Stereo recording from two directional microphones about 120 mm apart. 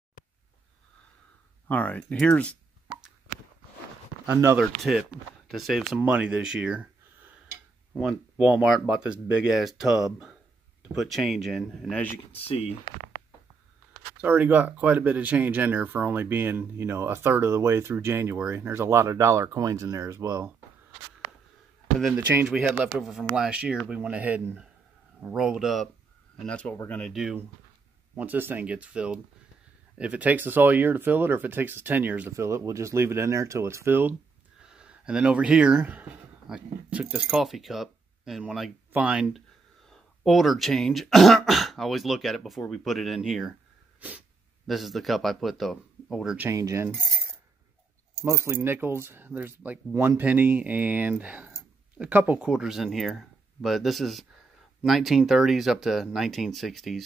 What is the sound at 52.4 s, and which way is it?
Speech, 5° right (ahead or behind).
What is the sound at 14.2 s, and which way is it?
Speech, 15° right (ahead or behind).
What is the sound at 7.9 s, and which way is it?
Speech, centre (ahead or behind).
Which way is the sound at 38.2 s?
Centre (ahead or behind).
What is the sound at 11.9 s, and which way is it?
Speech, 15° left (ahead or behind).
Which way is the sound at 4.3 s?
20° right (ahead or behind).